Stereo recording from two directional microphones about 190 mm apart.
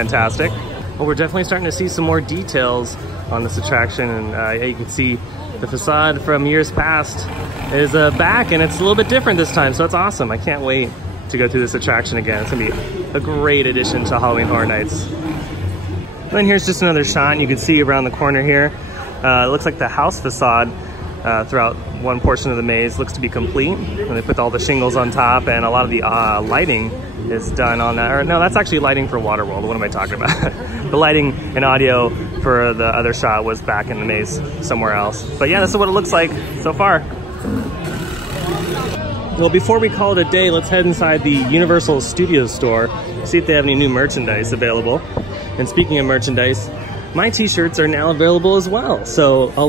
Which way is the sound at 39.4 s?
20° right (ahead or behind).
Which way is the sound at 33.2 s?
15° right (ahead or behind).